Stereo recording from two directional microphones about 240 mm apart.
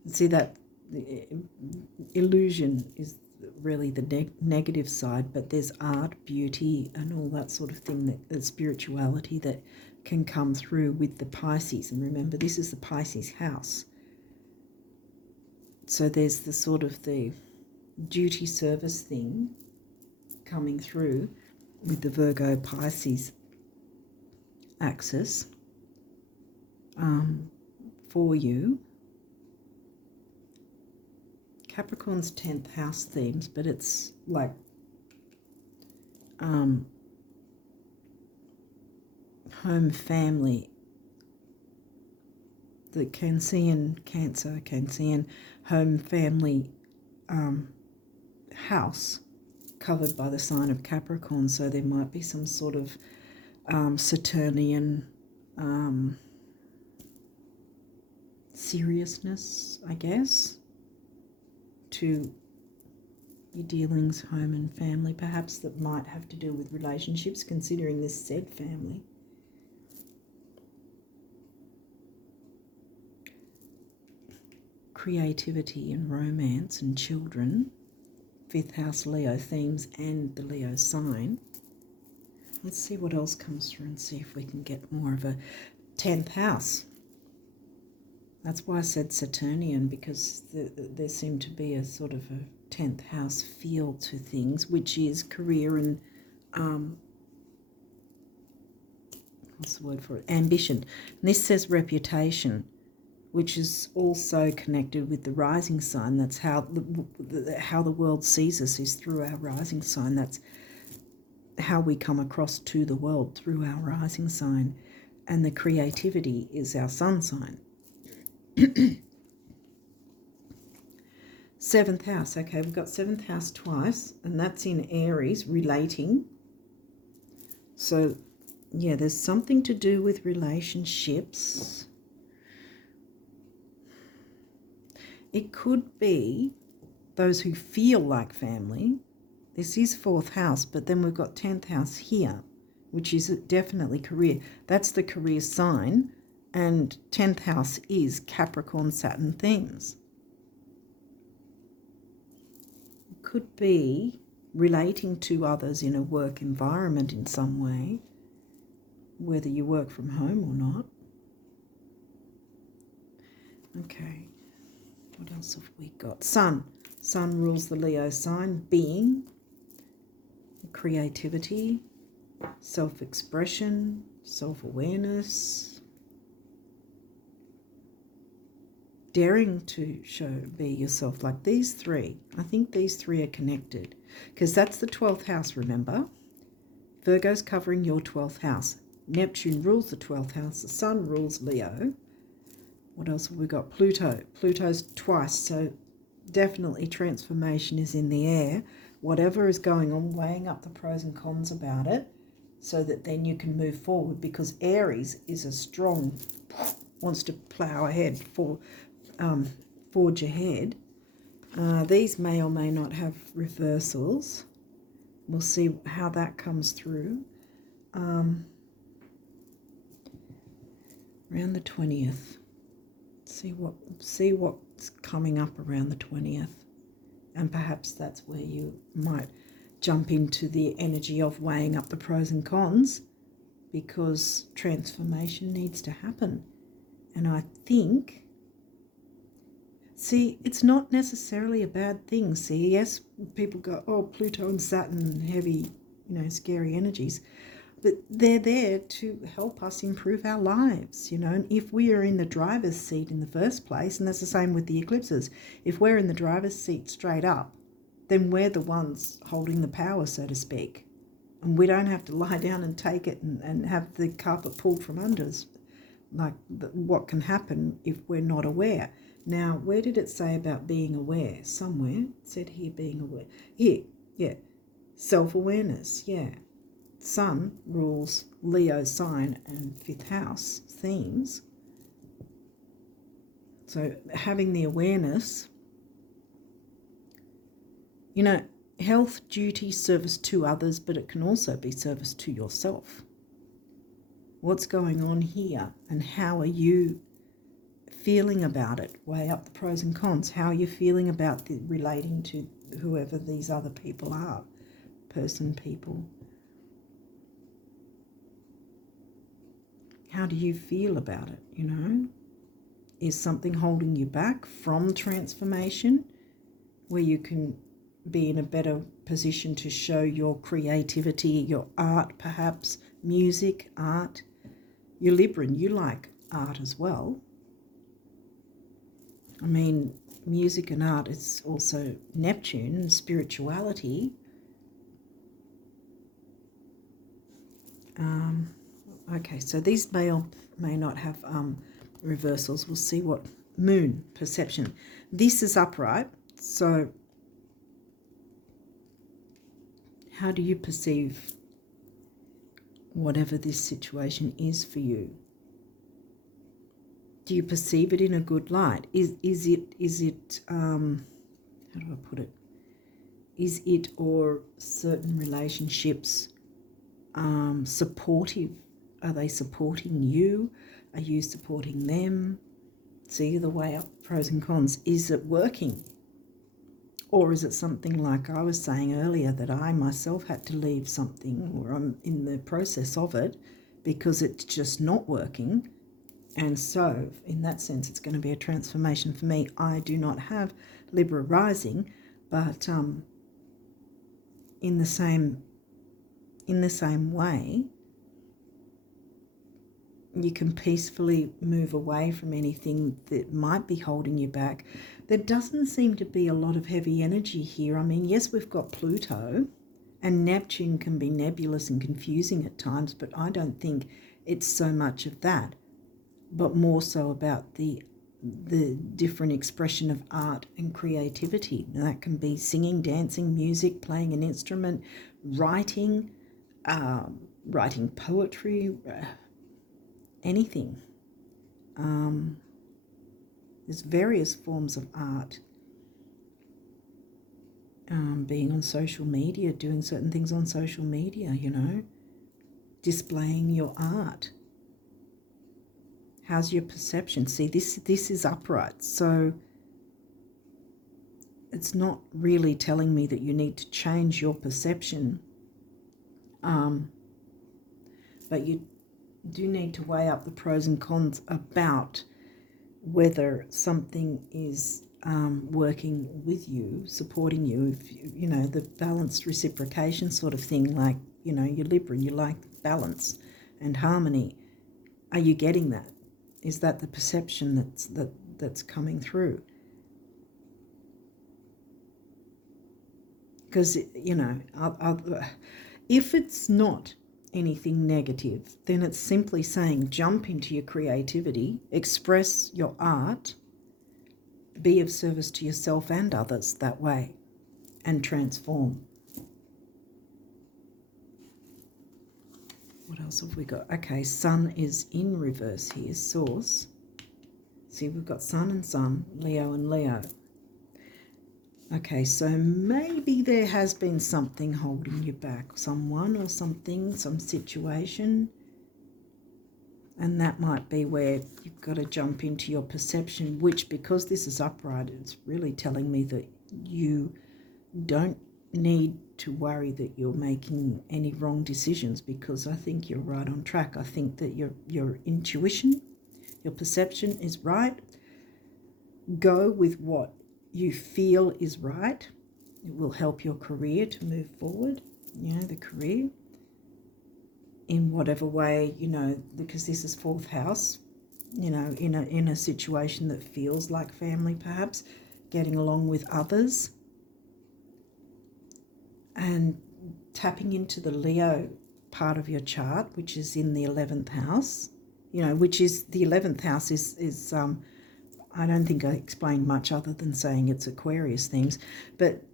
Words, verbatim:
see that illusion is really the neg negative side, but there's art, beauty, and all that sort of thing, that uh, spirituality that can come through with the Pisces. And remember, this is the Pisces house. So there's the sort of the duty service thing coming through with the Virgo Pisces axis um, for you. Capricorn's tenth house themes, but it's like um, home, family, the Cancerian, Cancer, Cancerian home, family, um, house covered by the sign of Capricorn. So there might be some sort of um, Saturnian um, seriousness, I guess, to your dealings, home and family, perhaps, that might have to do with relationships, considering this said family. Creativity and romance and children, fifth house Leo themes and the Leo sign. Let's see what else comes through and see if we can get more of a tenth house. That's why I said Saturnian, because the, there seemed to be a sort of a tenth house feel to things, which is career and, um, what's the word for it? Ambition. And this says reputation, which is also connected with the rising sign. That's how the, the, how the world sees us, is through our rising sign. That's how we come across to the world, through our rising sign. And the creativity is our sun sign. Seventh house. Okay, we've got seventh house twice, and that's in Aries, relating. So, yeah, there's something to do with relationships. It could be those who feel like family. This is fourth house, but then we've got tenth house here, which is definitely career. That's the career sign. And tenth house is Capricorn Saturn themes. It could be relating to others in a work environment in some way, whether you work from home or not. Okay, what else have we got? Sun. Sun rules the Leo sign, being, creativity, self-expression, self-awareness, daring to show, be yourself. Like these three, I think these three are connected, because that's the twelfth house, remember? Virgo's covering your twelfth house. Neptune rules the twelfth house. The Sun rules Leo. What else have we got? Pluto. Pluto's twice, so definitely transformation is in the air. Whatever is going on, weighing up the pros and cons about it, so that then you can move forward, because Aries is a strong, wants to plow ahead, for um, forge ahead. Uh, these may or may not have reversals. We'll see how that comes through. Um, around the twentieth. See what see what's coming up around the twentieth. And perhaps that's where you might jump into the energy of weighing up the pros and cons, because transformation needs to happen. And I think, see, it's not necessarily a bad thing. See, yes, people go, oh, Pluto and Saturn, heavy, you know, scary energies. But they're there to help us improve our lives, you know. And if we are in the driver's seat in the first place, and that's the same with the eclipses, if we're in the driver's seat straight up, then we're the ones holding the power, so to speak. And we don't have to lie down and take it and, and have the carpet pulled from under us, like the, what can happen if we're not aware. Now, where did it say about being aware? Somewhere it said here, being aware. Here, yeah, self-awareness, yeah. Sun rules Leo sign and fifth house themes. So having the awareness, you know, health, duty, service to others, but it can also be service to yourself. What's going on here, and how are you feeling about it. Weigh up the pros and cons. How are you feeling about the relating to whoever these other people are? Person, people. How do you feel about it, you know? Is something holding you back from transformation, where you can be in a better position to show your creativity, your art perhaps, music, art? You're Libran, you like art as well. I mean, music and art is also Neptune and spirituality. Um, okay, so these may or may not have um, reversals. We'll see what moon perception. This is upright, so how do you perceive whatever this situation is for you? Do you perceive it in a good light? Is is it is it um, how do I put it? Is it or certain relationships um, supportive? Are they supporting you? Are you supporting them? See the way up, pros and cons. Is it working? Or is it something like I was saying earlier, that I myself had to leave something, or I'm in the process of it, because it's just not working. And so, in that sense, it's going to be a transformation for me. I do not have Libra rising, but um, in the same, in the same way, you can peacefully move away from anything that might be holding you back. There doesn't seem to be a lot of heavy energy here. I mean, yes, we've got Pluto, and Neptune can be nebulous and confusing at times, but I don't think it's so much of that, but more so about the the different expression of art and creativity. Now, that can be singing, dancing, music, playing an instrument, writing, um, writing poetry, uh, anything. Um, there's various forms of art. Um, being on social media, doing certain things on social media, you know, displaying your art. How's your perception? See, this this is upright, so it's not really telling me that you need to change your perception, um, but you do need to weigh up the pros and cons about whether something is um, working with you, supporting you. If you, you know, the balanced reciprocation sort of thing, like, you know, you're Libra, you like balance and harmony. Are you getting that? Is that the perception that's that that's coming through? Because, you know, I'll, I'll, if it's not anything negative, then it's simply saying jump into your creativity, express your art, be of service to yourself and others that way, and transform. What else have we got? Okay, Sun is in reverse here, Source. See, we've got Sun and Sun, Leo and Leo. Okay, so maybe there has been something holding you back, someone or something, some situation. And that might be where you've got to jump into your perception, which, because this is upright, it's really telling me that you don't need to worry that you're making any wrong decisions, because I think you're right on track. I think that your your intuition, your perception is right. Go with what you feel is right. It will help your career to move forward, you know, the career, in whatever way, you know, because this is fourth house, you know, in a in a situation that feels like family, perhaps, getting along with others. And tapping into the Leo part of your chart, which is in the eleventh house, you know, which is the eleventh house is, is um, I don't think I explained much other than saying it's Aquarius themes, but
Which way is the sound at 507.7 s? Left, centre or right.
Left.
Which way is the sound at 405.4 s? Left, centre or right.
Left.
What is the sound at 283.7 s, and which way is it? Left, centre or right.
Speech, left.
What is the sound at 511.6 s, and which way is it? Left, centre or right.
Speech, left.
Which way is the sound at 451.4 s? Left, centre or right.
Left.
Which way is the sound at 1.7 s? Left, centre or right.
Left.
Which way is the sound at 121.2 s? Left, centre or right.
Left.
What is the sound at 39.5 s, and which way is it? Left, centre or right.
Speech, left.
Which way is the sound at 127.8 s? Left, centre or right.
Left.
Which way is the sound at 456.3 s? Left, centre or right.
Left.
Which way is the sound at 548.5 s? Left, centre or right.
Left.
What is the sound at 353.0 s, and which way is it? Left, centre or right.
Speech, left.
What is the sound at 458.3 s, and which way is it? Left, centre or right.
A woman's voice, left.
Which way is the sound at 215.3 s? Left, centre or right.
Left.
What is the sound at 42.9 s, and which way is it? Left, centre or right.
Speech, left.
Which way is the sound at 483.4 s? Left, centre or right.
Left.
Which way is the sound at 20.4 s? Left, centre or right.
Left.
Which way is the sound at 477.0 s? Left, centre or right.
Left.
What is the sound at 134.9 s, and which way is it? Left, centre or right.
A woman's voice, left.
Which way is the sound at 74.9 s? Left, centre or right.
Left.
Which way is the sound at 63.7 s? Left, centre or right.
Left.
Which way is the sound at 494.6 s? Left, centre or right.
Left.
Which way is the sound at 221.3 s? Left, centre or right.
Left.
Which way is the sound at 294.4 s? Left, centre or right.
Left.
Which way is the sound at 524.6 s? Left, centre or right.
Left.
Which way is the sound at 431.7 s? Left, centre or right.
Left.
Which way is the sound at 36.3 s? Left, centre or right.
Left.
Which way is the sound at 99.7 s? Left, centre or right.
Left.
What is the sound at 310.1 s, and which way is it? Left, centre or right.
Speech, left.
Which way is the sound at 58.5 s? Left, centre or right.
Left.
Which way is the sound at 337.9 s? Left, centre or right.
Left.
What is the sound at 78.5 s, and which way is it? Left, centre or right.
Speech, left.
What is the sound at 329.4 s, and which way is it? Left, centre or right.
Speech, left.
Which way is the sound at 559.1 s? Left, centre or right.
Left.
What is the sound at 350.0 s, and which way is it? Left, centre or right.
Speech, left.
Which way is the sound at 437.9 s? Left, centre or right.
Left.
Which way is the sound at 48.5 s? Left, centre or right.
Left.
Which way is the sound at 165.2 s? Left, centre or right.
Left.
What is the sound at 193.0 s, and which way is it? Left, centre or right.
Speech, left.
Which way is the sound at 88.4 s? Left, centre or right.
Left.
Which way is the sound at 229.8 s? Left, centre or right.
Left.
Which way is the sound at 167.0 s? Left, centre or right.
Left.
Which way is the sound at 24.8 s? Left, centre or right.
Left.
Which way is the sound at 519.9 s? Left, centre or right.
Left.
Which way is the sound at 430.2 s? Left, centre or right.
Left.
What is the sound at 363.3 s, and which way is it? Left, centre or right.
Speech, left.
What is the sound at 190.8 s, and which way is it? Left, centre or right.
Speech, left.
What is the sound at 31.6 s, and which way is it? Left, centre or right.
Speech, left.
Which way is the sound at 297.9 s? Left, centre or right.
Left.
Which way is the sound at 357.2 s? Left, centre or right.
Left.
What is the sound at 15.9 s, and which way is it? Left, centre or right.
Speech, left.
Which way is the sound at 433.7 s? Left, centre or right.
Left.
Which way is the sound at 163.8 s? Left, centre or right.
Left.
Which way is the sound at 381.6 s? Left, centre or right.
Left.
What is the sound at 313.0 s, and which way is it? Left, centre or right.
Speech, left.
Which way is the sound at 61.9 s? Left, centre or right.
Left.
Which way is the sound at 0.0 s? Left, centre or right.
Left.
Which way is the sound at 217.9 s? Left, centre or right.
Left.